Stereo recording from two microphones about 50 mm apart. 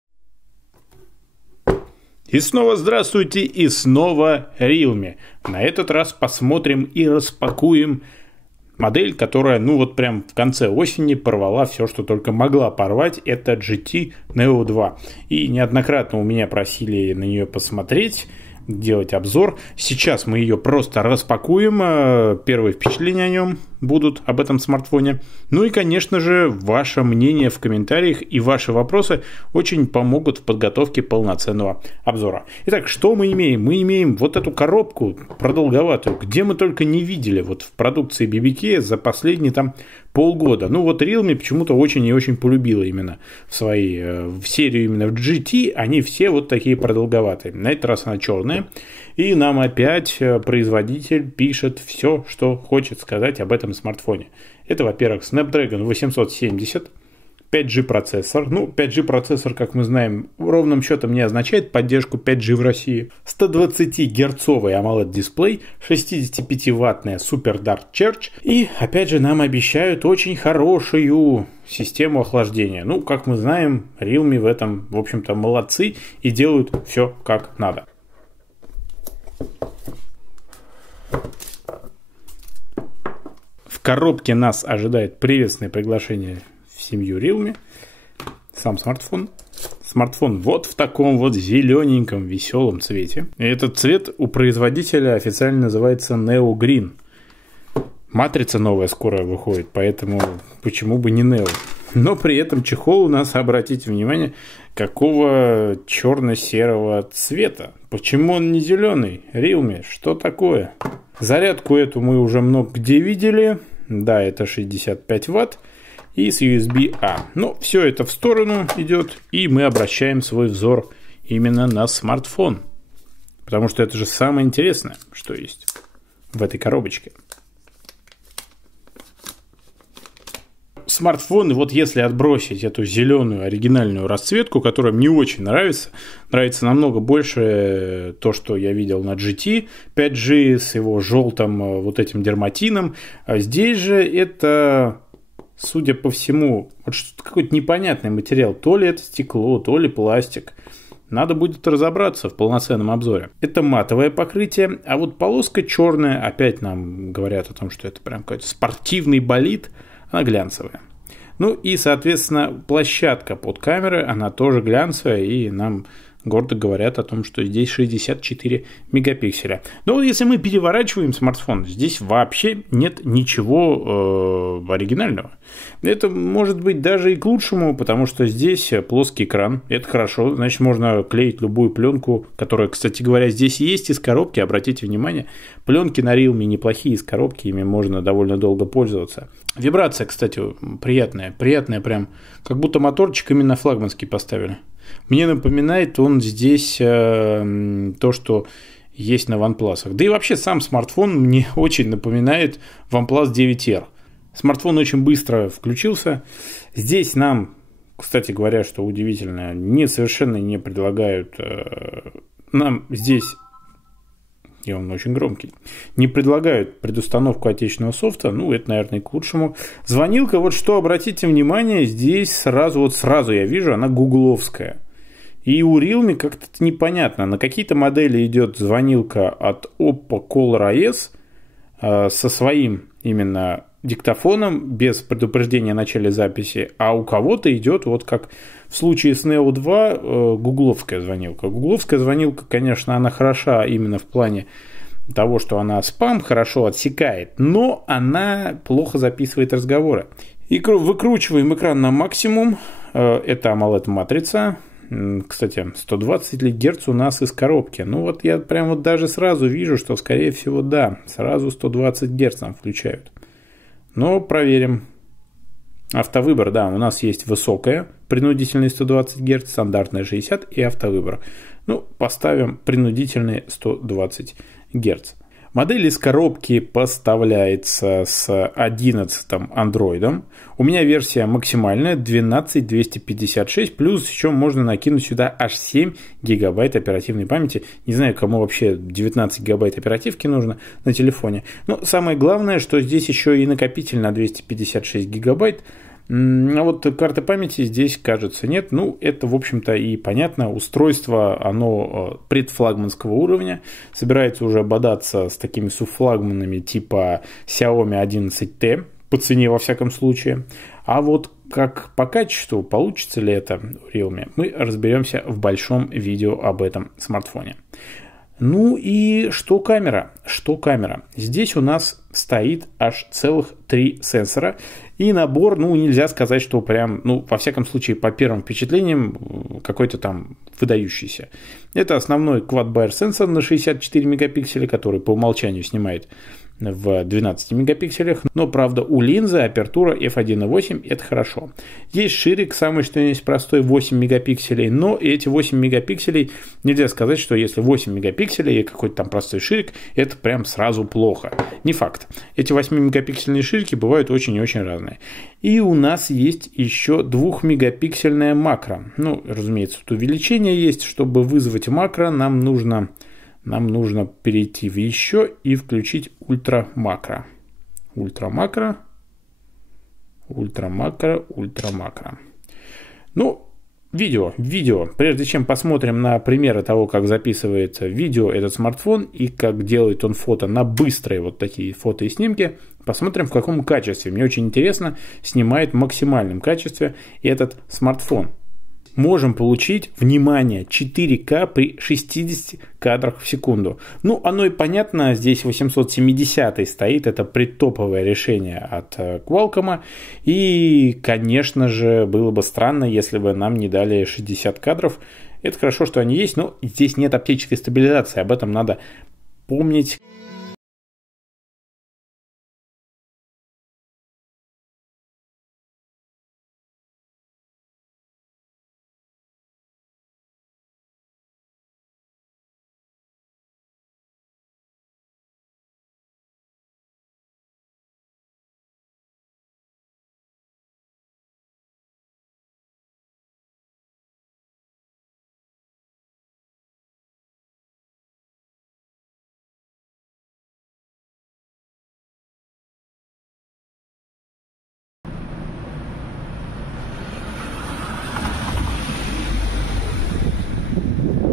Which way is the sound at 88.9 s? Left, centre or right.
Left.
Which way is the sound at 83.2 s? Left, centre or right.
Centre.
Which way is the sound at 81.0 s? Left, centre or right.
Centre.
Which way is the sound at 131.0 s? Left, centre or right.
Centre.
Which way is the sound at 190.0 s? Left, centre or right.
Centre.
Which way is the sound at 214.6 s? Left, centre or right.
Left.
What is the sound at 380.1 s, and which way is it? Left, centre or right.
Speech, left.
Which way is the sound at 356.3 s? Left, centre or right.
Left.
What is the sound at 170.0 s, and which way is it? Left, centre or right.
Speech, left.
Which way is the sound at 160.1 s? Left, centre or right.
Left.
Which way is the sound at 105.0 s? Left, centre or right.
Left.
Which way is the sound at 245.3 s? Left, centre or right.
Left.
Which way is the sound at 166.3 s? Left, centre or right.
Centre.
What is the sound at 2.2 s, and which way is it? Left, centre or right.
Speech, centre.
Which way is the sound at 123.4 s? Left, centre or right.
Left.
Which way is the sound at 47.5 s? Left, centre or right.
Left.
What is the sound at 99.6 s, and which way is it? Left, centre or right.
Speech, left.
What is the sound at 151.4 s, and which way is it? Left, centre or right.
Speech, left.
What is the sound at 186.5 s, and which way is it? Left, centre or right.
Speech, left.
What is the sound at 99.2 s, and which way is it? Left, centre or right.
Speech, left.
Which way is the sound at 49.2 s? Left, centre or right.
Left.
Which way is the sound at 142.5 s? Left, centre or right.
Centre.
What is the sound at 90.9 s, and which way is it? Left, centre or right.
Speech, left.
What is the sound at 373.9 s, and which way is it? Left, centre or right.
Speech, left.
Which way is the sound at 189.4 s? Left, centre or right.
Centre.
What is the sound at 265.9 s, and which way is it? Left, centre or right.
Speech, left.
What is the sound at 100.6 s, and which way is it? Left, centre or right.
Speech, left.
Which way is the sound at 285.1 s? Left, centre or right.
Left.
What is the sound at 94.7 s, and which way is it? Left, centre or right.
Speech, left.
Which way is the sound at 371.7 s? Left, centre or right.
Left.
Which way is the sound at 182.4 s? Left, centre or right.
Left.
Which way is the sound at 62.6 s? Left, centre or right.
Left.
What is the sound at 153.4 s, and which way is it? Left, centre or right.
Speech, left.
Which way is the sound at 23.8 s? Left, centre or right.
Centre.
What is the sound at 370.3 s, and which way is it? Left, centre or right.
Speech, left.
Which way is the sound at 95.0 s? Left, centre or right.
Left.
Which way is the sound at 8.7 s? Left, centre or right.
Left.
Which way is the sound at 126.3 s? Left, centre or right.
Left.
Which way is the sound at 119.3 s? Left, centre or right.
Centre.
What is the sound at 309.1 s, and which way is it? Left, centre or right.
Speech, left.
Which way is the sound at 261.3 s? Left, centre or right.
Left.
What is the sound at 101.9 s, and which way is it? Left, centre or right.
Speech, left.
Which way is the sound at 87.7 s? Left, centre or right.
Left.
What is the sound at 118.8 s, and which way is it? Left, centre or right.
Speech, left.